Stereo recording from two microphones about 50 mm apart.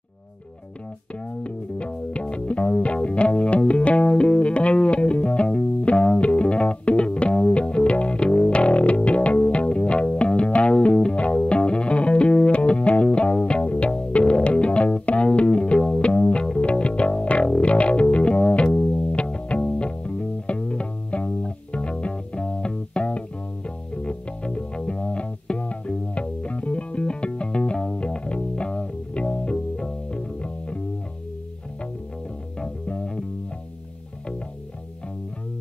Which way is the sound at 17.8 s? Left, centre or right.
Left.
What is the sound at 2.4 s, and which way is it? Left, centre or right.
Music, left.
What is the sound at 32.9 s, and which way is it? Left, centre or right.
Music, centre.